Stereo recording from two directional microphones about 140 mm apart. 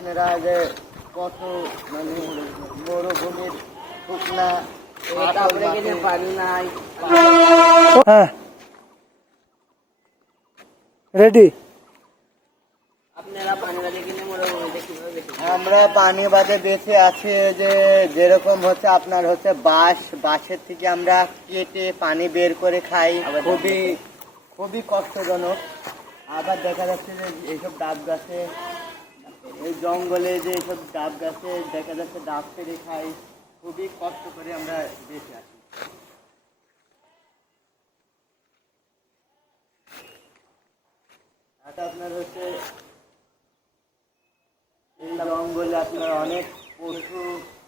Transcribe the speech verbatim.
এর আগে কত মানে মরুভূমির শুকনা পানি নাই। হ্যাঁ রেডি। আপনারা পানি বাদে কিনে মরুভূমিতে কিভাবে বেঁচে? আমরা পানি বাদে বেঁচে আছি যে যেরকম হচ্ছে আপনার হচ্ছে বাঁশ, বাঁশের থেকে আমরা কেটে পানি বের করে খাই, খুবই খুবই কষ্টজনক। আবার দেখা যাচ্ছে যে এইসব ডাব গাছে, এই জঙ্গলে যে এইসব ডাব গাছে দেখা যাচ্ছে ডাব পেরে খাই, খুবই কষ্ট করে আমরা বেঁচে আছি। এটা আপনার হচ্ছে এই জঙ্গলে আপনার অনেক পশু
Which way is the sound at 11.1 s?
15° right (ahead or behind).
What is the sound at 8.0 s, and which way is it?
Speech, 20° right (ahead or behind).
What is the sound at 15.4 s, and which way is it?
Speech, 25° right (ahead or behind).